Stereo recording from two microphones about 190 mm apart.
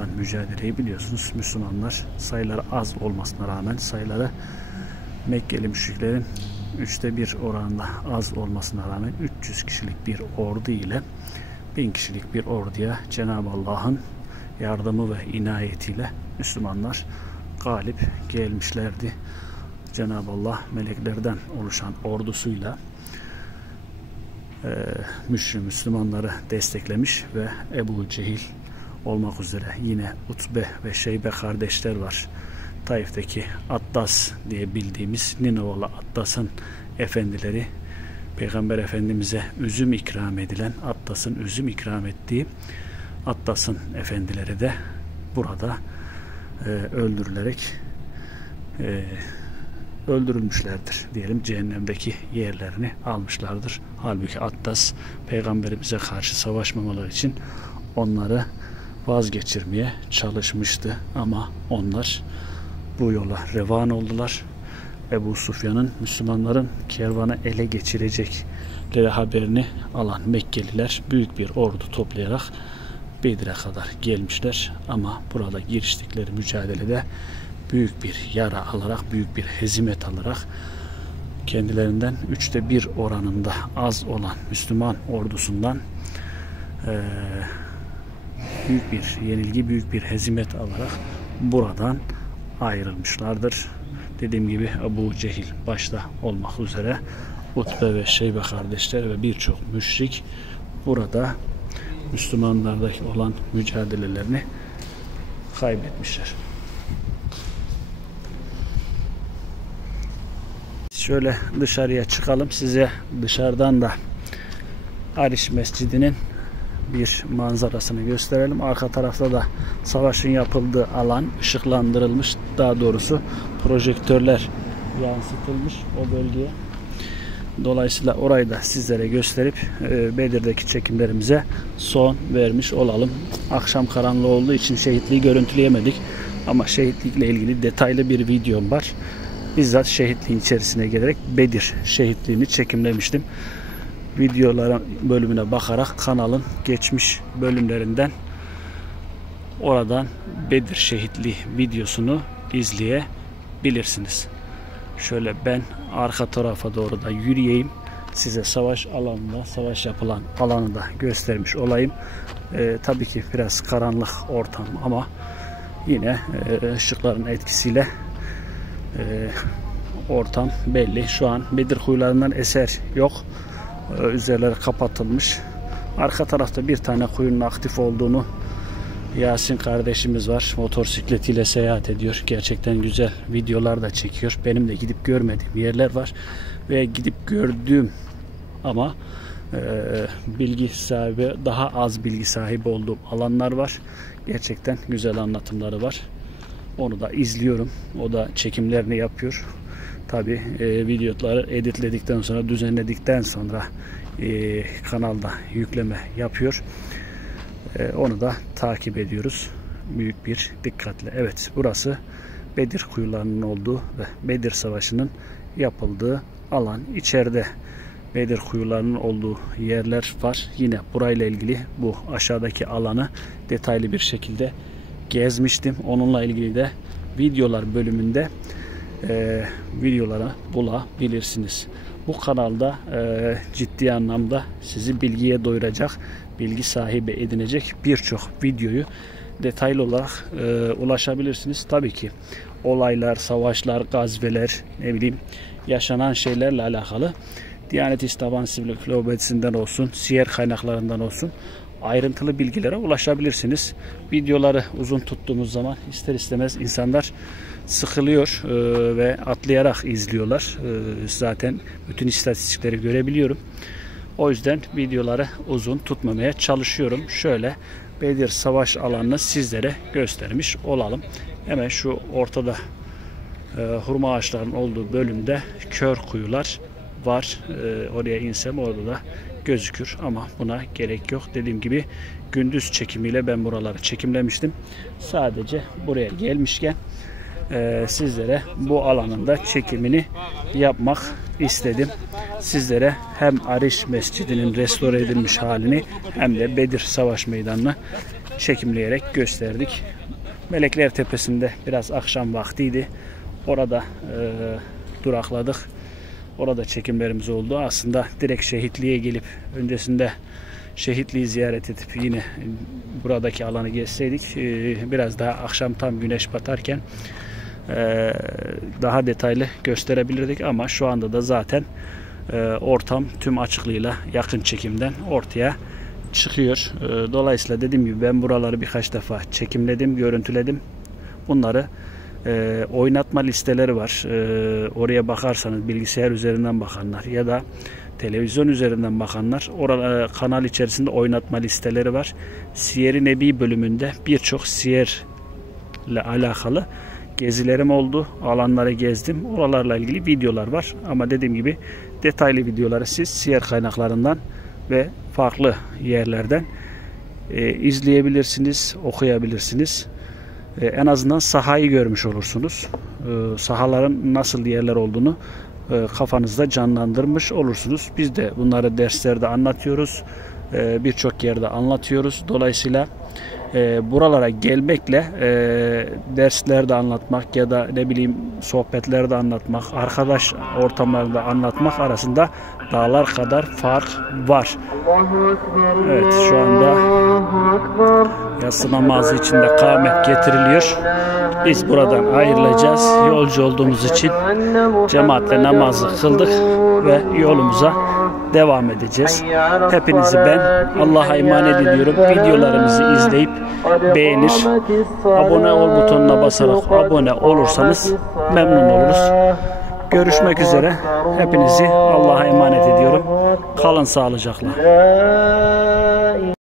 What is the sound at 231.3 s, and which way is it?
Speech, 25° right (ahead or behind).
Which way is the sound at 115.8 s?
10° left (ahead or behind).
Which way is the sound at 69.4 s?
30° right (ahead or behind).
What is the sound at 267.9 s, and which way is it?
Speech, 20° right (ahead or behind).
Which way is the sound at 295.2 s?
20° right (ahead or behind).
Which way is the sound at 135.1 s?
35° right (ahead or behind).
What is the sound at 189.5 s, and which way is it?
Speech, 20° right (ahead or behind).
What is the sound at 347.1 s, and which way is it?
Speech, 15° right (ahead or behind).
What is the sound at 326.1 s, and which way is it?
Speech, 20° right (ahead or behind).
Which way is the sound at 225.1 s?
20° right (ahead or behind).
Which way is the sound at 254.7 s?
20° right (ahead or behind).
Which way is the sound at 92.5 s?
15° right (ahead or behind).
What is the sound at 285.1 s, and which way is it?
Speech, 25° right (ahead or behind).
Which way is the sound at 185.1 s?
20° right (ahead or behind).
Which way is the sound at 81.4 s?
30° right (ahead or behind).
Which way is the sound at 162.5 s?
15° right (ahead or behind).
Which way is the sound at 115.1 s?
5° left (ahead or behind).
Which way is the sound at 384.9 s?
50° left (ahead or behind).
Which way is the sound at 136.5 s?
5° right (ahead or behind).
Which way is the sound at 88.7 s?
15° right (ahead or behind).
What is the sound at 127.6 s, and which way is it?
Speech, 25° right (ahead or behind).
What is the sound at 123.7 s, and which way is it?
Speech, 35° right (ahead or behind).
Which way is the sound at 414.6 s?
45° left (ahead or behind).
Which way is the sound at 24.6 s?
15° right (ahead or behind).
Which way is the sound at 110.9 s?
10° right (ahead or behind).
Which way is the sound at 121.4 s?
Centre (ahead or behind).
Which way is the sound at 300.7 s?
10° right (ahead or behind).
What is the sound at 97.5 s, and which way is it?
Speech, 30° right (ahead or behind).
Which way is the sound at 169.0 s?
20° right (ahead or behind).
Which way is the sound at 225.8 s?
30° right (ahead or behind).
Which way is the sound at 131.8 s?
35° right (ahead or behind).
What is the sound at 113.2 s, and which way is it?
Speech, 25° right (ahead or behind).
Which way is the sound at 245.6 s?
30° right (ahead or behind).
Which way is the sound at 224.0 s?
30° right (ahead or behind).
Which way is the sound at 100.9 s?
20° right (ahead or behind).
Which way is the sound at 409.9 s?
20° right (ahead or behind).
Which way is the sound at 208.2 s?
15° right (ahead or behind).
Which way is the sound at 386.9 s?
40° left (ahead or behind).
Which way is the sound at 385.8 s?
15° right (ahead or behind).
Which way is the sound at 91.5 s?
10° right (ahead or behind).